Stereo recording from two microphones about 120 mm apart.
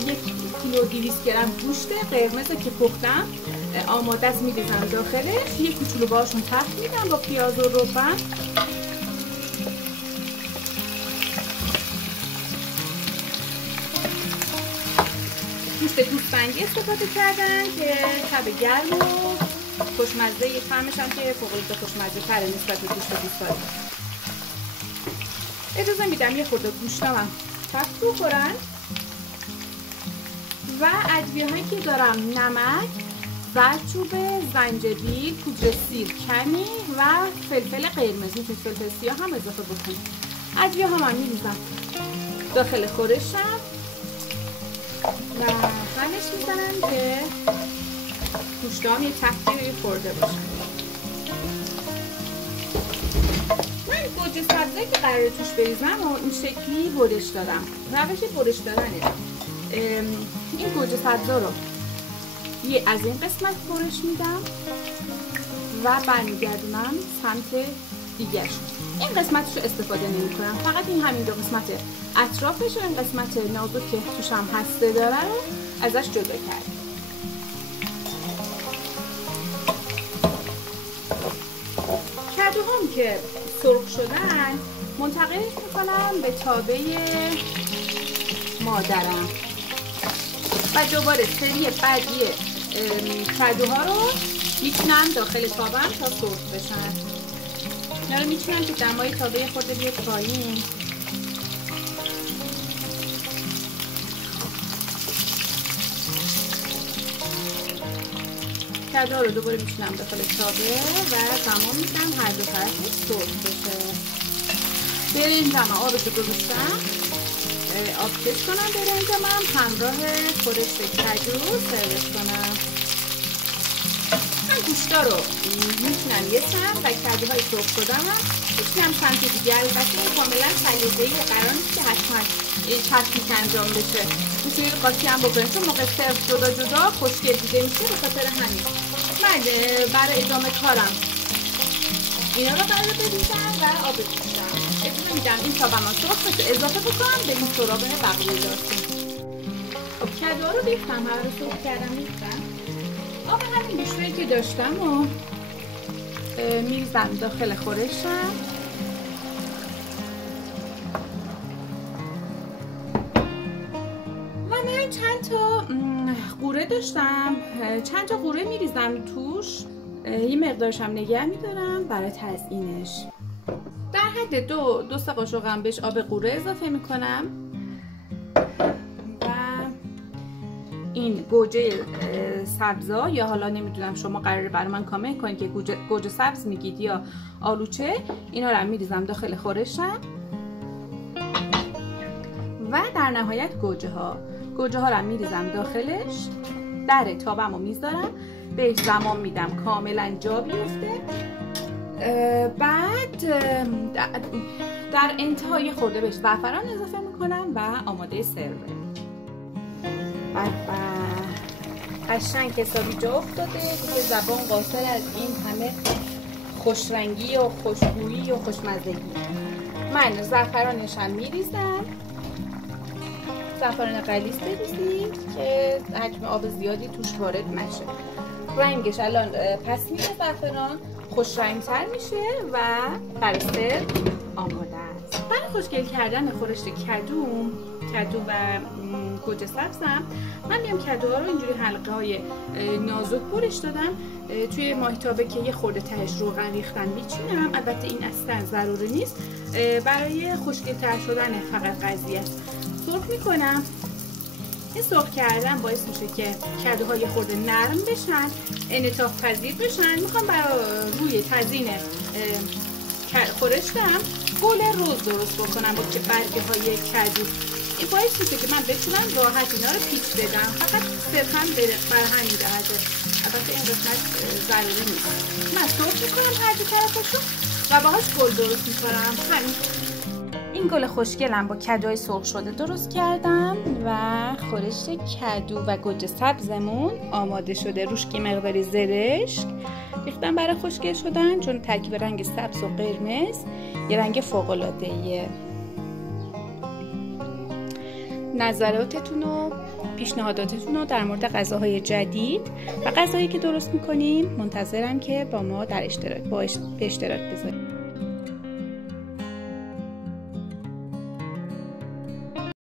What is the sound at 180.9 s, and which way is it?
Speech, 30° left (ahead or behind).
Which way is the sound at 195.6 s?
35° left (ahead or behind).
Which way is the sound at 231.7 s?
30° left (ahead or behind).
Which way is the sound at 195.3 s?
20° left (ahead or behind).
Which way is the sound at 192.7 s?
30° left (ahead or behind).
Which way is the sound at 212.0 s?
30° left (ahead or behind).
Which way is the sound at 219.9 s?
35° left (ahead or behind).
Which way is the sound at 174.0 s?
65° left (ahead or behind).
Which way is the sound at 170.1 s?
45° left (ahead or behind).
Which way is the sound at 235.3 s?
75° left (ahead or behind).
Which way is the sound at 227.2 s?
30° left (ahead or behind).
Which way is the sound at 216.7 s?
60° left (ahead or behind).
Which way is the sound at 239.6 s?
75° left (ahead or behind).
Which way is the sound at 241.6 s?
75° left (ahead or behind).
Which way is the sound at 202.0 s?
80° left.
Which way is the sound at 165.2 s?
60° left (ahead or behind).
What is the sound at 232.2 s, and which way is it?
Speech, 20° left (ahead or behind).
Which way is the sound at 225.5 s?
50° left (ahead or behind).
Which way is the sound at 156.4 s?
35° left (ahead or behind).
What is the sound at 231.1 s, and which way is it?
Speech, 50° left (ahead or behind).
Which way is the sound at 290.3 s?
10° left (ahead or behind).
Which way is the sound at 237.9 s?
90° left.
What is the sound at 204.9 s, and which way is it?
A woman's voice, 50° left (ahead or behind).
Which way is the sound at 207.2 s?
55° left (ahead or behind).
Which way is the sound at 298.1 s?
5° left (ahead or behind).